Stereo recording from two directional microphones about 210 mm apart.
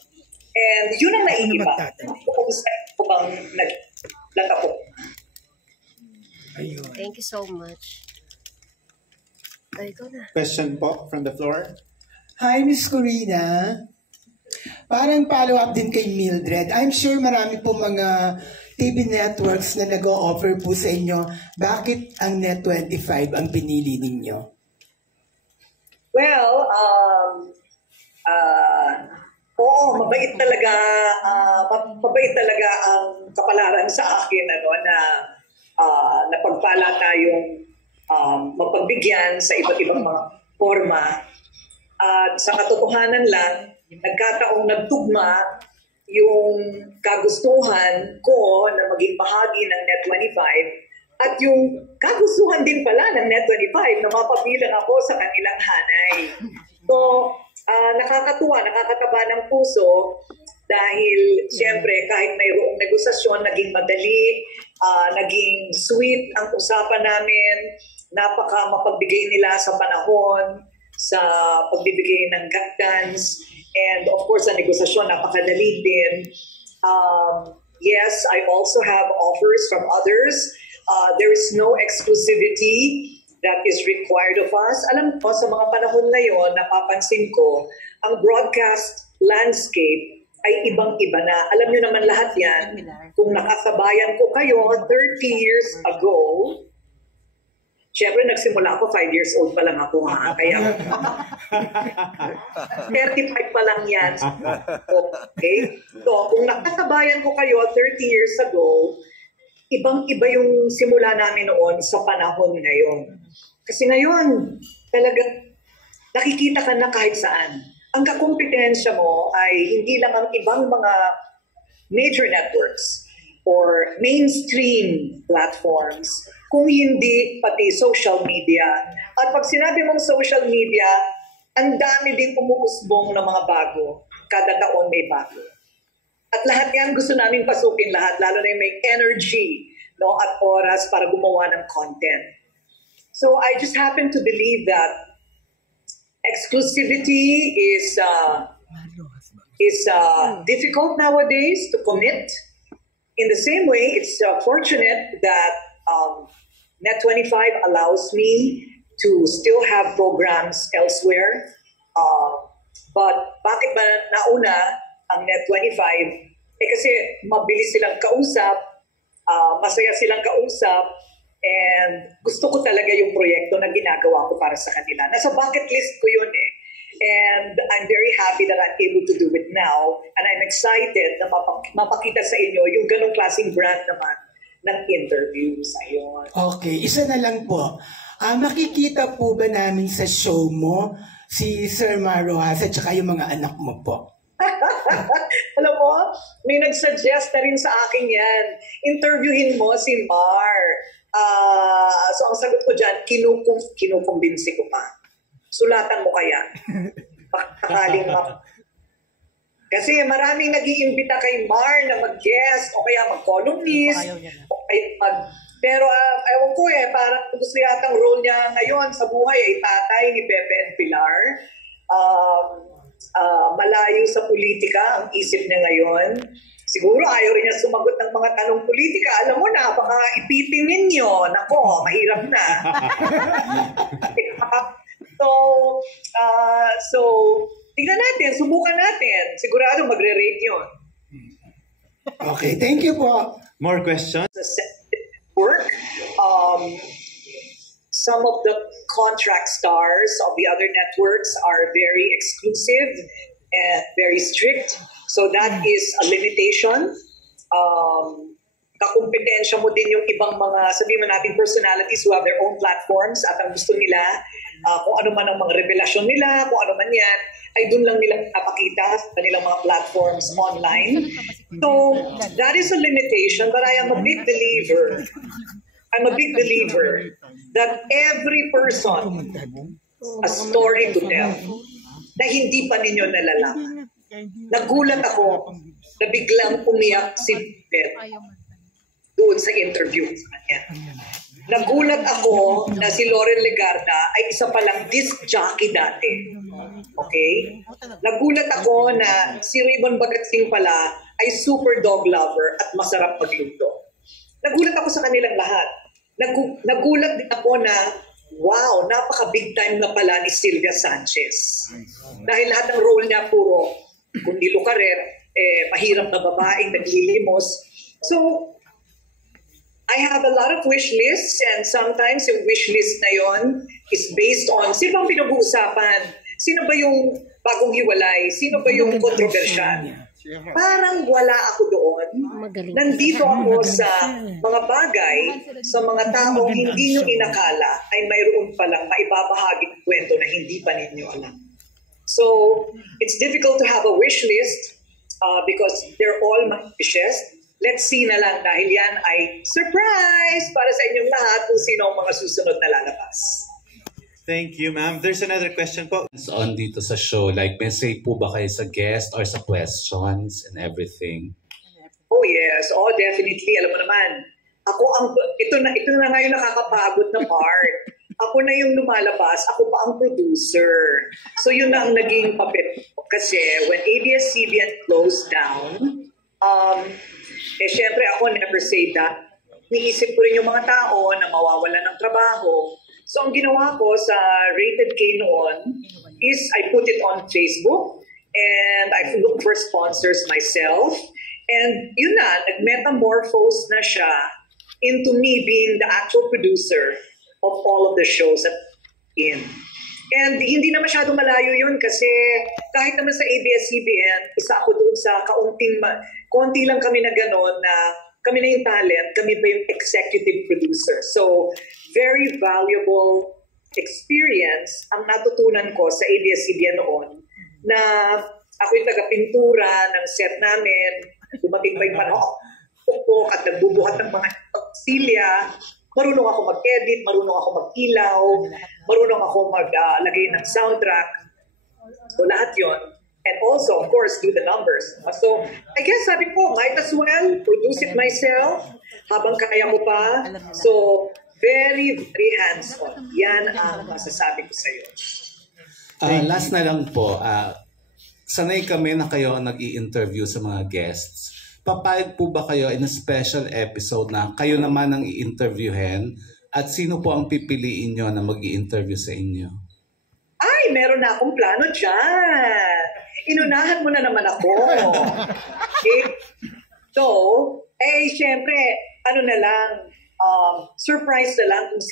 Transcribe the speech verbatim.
And yun ang naiiba. Kung ko bang naglatako. Thank you so much. Ay, go na. Question po from the floor. Hi, Miss Corina. Parang follow-up din kay Mildred. I'm sure marami po mga T V networks na nag-o-offer po sa inyo. Bakit ang Net twenty-five ang pinili ninyo? Well, um, uh, oo, mabait talaga, uh, mabait talaga ang kapalaran sa akin, ano, na uh, napagpala tayong um, mapagbigyan sa iba't ibang mga forma. At sa katotohanan lang, nagkataong nagtugma yung kagustuhan ko na maging bahagi ng Net twenty-five at yung kagustuhan din pala ng Net twenty-five na mapabilang ako sa kanilang hanay. So, uh, nakakatuwa, nakakataba ng puso dahil siyempre kahit mayroong negosasyon, naging madali, uh, naging sweet ang usapan namin, napaka mapagbigay nila sa panahon, sa pagbibigay ng guidance, and of course, sa negosasyon, napakadali din. Um, yes, I also have offers from others. Uh, there is no exclusivity that is required of us. Alam ko, sa mga panahon na yon, napapansin ko, ang broadcast landscape ay ibang-iba na. Alam nyo naman lahat yan. Kung nakasabayan ko kayo thirty years ago, siyempre, nagsimula ako, five years old pa lang ako, ha? Kaya, thirty-five pa lang yan. Okay? So, kung nakasabayan ko kayo thirty years ago, ibang-iba yung simula namin noon sa panahon ngayon. Kasi ngayon, talaga, nakikita ka na kahit saan. Ang kakompetensya mo ay hindi lang ang ibang mga major networks or mainstream platforms, kung hindi pati social media. At pag sinabi mong social media, ang dami din umuusbong ng mga bago. Kada taon may bago. At lahat yan gusto namin pasukin lahat, lalo na yung may energy, no, at oras para gumawa ng content. So I just happen to believe that exclusivity is, uh, is uh, difficult nowadays to commit. In the same way, it's uh, fortunate that um, Net twenty-five allows me to still have programs elsewhere. Uh, but bakit ba nauna ang Net twenty-five? Eh kasi mabilis silang kausap, uh, masaya silang kausap, and gusto ko talaga yung proyekto na ginagawa ko para sa kanila. Nasa bucket list ko yun eh. And I'm very happy that I'm able to do it now. And I'm excited na mapak- mapakita sa inyo yung ganong klaseng brand naman ng interviews. Ayun. Okay, isa na lang po. Uh, makikita po ba namin sa show mo si Sir Mar Rojas at saka yung mga anak mo po? Alam mo, may nag-suggest na rin sa akin yan. Interviewin mo si Mar. Uh, so ang sagot ko dyan, kinukum kinukumbinsi ko pa. Sulatan mo kaya. Pakakaling mo. Kasi maraming nag-iimbita kay Mar na mag-guest o kaya mag-columnist o kaya mag... Pero uh, ewan ko eh, parang gusto yatang role niya ngayon sa buhay ay tatay ni Pepe and Pilar. Um, uh, malayo sa politika ang isip niya ngayon. Siguro ayaw rin niya sumagot ng mga tanong politika. Alam mo na, baka ipitin ninyo. Nako, mahirap na. so, uh, so, tignan natin, subukan natin. Sigurado magre-rate yun. Okay, thank you po. More questions? Work. Um, some of the contract stars of the other networks are very exclusive and very strict. So that is a limitation. Um, kakumpetensya mo din yung ibang mga, sabihin mo natin, personalities who have their own platforms at ang gusto nila, uh, kung ano man ang mga revelasyon nila, kung ano man yan, ay doon lang nilang napakita sa kanilang mga platforms online. So that is a limitation, but I am a big believer. I'm a big believer that every person a story to tell na hindi pa ninyo nalalaman. Nagulat ako na biglang umiyak si Beth doon sa interview sa kanya. Nagulat ako na si Loren Legarda ay isa palang disc jockey dati. Okay? Nagulat ako na si Raymond Bagatsing pala ay super dog lover at masarap magluto. Nagulat ako sa kanilang lahat. Nagu nagulat din ako na, wow, napaka-big time na pala ni Sylvia Sanchez. Dahil lahat ng role niya puro, kundi lukarer, eh, mahirap na babaeng naglilimos. So, I have a lot of wish lists, and sometimes yung wish list na yon is based on sino bang pinag-uusapan, sino ba yung bagong hiwalay, sino ba yung kontrobersyal. Parang wala ako doon. Nandito ako sa mga bagay, sa mga taong hindi nyo inakala ay mayroon palang maibabahagi ng kwento na hindi pa ninyo alam. So, it's difficult to have a wish list uh, because they're all my wishes. Let's see na lang dahil yan ay surprise para sa inyong lahat kung sino ang mga susunod na lalabas. Thank you, ma'am. There's another question po. On dito sa show, like may say po ba kayo sa guest or sa questions and everything? Oh yes, oh definitely. Alam mo naman, ako ang, ito na, ito na nga yung nakakapagod na part. Ako na yung lumalabas, ako pa ang producer. So yun na ang naging papel. Kasi when A B S C B N closed down, um, eh syempre ako never say that. Niisip ko rin yung mga tao na mawawala ng trabaho. So ang ginawa ko sa Rated K noon is I put it on Facebook and I look for sponsors myself. And yun na, nag-metamorphose na siya into me being the actual producer of all of the shows at in. And hindi na masyadong malayo yun kasi kahit naman sa A B S C B N, isa ako doon sa kaunting, konti lang kami na gano'n na kami na yung talent, kami pa yung executive producer. So, very valuable experience ang natutunan ko sa A B S C B N noon na ako yung taga-pintura ng set namin, dumating pa yung panahon at nagbubuhat ng mga silya. Marunong ako mag-edit, marunong ako mag-ilaw, marunong ako maglagay uh, ng soundtrack. So lahat yon. And also, of course, do the numbers. So, I guess sabi ko, might as well produce it myself habang kaya ko pa. So, very, very hands-on. Yan ang masasabi ko sa iyo. Uh, last na lang po, uh, sanay kami na kayo nag-i-interview sa mga guests. Papayag po ba kayo in a special episode na kayo naman ang i-interviewin at sino po ang pipiliin nyo na mag-i-interview sa inyo? Ay, meron na akong plano dyan. Inunahan mo na naman ako. Okay? So, eh, syempre, ano na lang, um, surprise na lang kung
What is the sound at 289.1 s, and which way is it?
A man's voice, 40° right (ahead or behind).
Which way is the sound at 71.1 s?
40° right (ahead or behind).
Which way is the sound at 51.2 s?
40° right (ahead or behind).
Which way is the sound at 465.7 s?
30° right (ahead or behind).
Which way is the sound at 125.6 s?
20° right (ahead or behind).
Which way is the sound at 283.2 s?
40° right (ahead or behind).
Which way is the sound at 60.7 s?
40° right (ahead or behind).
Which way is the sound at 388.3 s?
50° right (ahead or behind).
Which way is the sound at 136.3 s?
40° right (ahead or behind).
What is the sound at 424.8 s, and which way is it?
A woman's voice, 45° right (ahead or behind).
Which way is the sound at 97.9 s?
45° right (ahead or behind).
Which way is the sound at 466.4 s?
35° right (ahead or behind).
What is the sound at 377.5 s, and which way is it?
Speech, 45° right (ahead or behind).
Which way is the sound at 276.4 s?
40° right (ahead or behind).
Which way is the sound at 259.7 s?
40° right (ahead or behind).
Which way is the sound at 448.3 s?
45° right (ahead or behind).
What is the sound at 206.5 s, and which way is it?
Speech, 55° right (ahead or behind).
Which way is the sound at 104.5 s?
5° left (ahead or behind).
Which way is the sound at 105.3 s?
45° right (ahead or behind).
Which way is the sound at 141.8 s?
40° right (ahead or behind).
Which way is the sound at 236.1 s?
40° right (ahead or behind).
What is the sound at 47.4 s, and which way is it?
Speech, 40° right (ahead or behind).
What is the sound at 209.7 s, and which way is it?
A woman's voice, 40° right (ahead or behind).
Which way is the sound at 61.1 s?
40° right (ahead or behind).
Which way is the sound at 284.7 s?
40° right (ahead or behind).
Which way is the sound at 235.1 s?
35° right (ahead or behind).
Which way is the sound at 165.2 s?
40° right (ahead or behind).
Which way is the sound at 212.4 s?
40° right (ahead or behind).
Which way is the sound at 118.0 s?
40° right (ahead or behind).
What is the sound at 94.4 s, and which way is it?
Speech, 45° right (ahead or behind).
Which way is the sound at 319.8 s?
40° right (ahead or behind).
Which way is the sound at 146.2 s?
40° right (ahead or behind).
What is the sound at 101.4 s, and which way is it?
Speech, 45° right (ahead or behind).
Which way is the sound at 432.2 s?
45° right (ahead or behind).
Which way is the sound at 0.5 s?
40° right (ahead or behind).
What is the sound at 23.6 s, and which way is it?
Speech, 35° right (ahead or behind).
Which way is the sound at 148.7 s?
25° right (ahead or behind).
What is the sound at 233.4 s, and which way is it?
Laughter, 55° right (ahead or behind).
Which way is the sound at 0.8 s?
50° right (ahead or behind).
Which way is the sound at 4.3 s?
40° right (ahead or behind).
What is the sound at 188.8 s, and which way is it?
A woman's voice, 40° right (ahead or behind).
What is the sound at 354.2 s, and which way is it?
Speech, 40° right (ahead or behind).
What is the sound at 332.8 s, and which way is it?
Speech, 40° right (ahead or behind).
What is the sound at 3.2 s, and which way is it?
Speech, 40° right (ahead or behind).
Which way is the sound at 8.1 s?
25° left (ahead or behind).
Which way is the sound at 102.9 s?
45° right (ahead or behind).